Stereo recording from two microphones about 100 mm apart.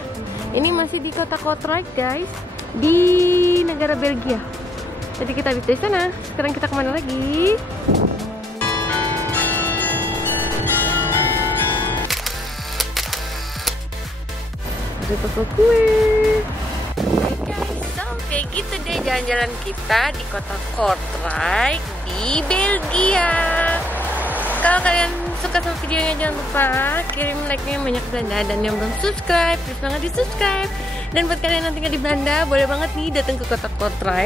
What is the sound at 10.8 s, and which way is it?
Bell, 25° left (ahead or behind).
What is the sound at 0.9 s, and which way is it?
Speech, 25° left (ahead or behind).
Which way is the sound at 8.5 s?
15° left (ahead or behind).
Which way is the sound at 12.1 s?
Centre (ahead or behind).